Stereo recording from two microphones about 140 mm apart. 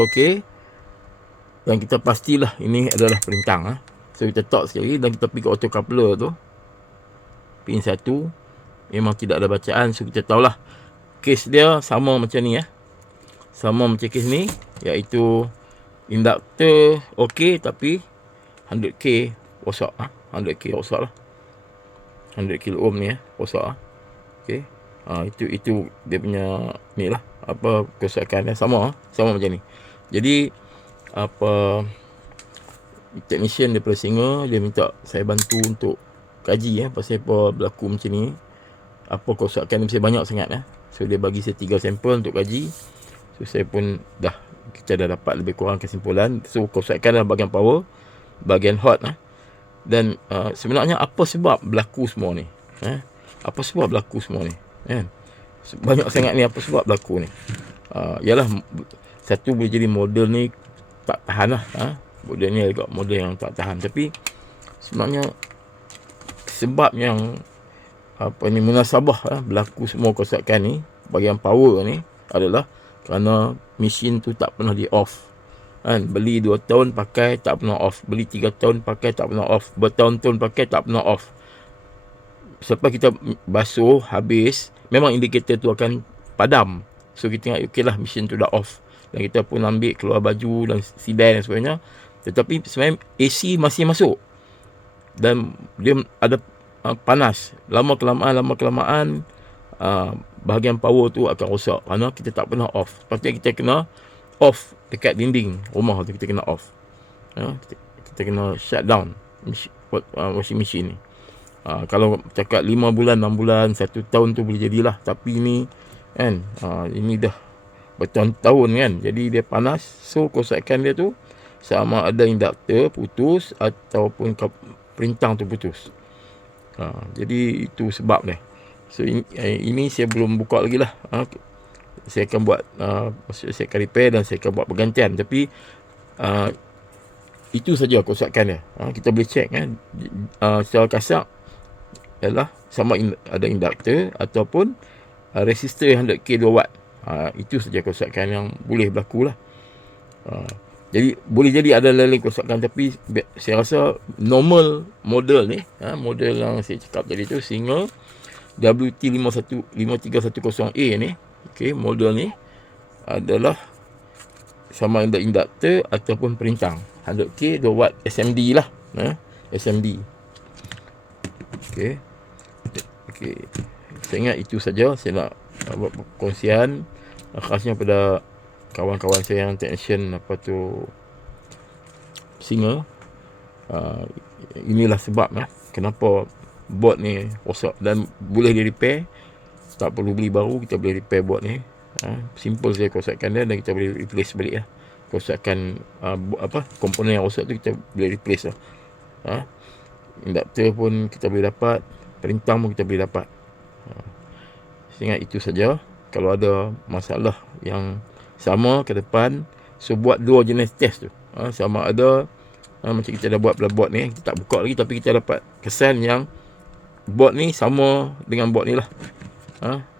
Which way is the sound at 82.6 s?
10° left (ahead or behind).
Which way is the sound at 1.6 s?
20° left (ahead or behind).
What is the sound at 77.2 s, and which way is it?
Speech, centre (ahead or behind).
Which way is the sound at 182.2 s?
30° left (ahead or behind).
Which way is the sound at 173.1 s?
Centre (ahead or behind).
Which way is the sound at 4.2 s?
25° left (ahead or behind).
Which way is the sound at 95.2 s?
10° left (ahead or behind).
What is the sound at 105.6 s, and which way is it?
Speech, 20° left (ahead or behind).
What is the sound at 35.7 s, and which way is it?
Speech, 25° left (ahead or behind).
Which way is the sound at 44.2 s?
Centre (ahead or behind).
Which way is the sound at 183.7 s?
40° left (ahead or behind).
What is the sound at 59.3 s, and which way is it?
Speech, 15° left (ahead or behind).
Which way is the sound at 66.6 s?
Centre (ahead or behind).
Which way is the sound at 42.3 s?
20° right (ahead or behind).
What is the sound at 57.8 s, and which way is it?
Speech, 5° left (ahead or behind).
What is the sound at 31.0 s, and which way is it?
Speech, 10° right (ahead or behind).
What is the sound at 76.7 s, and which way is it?
Speech, 15° right (ahead or behind).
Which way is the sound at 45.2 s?
15° left (ahead or behind).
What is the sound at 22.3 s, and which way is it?
Speech, 10° right (ahead or behind).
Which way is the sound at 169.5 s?
30° left (ahead or behind).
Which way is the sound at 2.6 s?
10° right (ahead or behind).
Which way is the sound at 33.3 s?
25° left (ahead or behind).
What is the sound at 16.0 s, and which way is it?
Speech, 10° left (ahead or behind).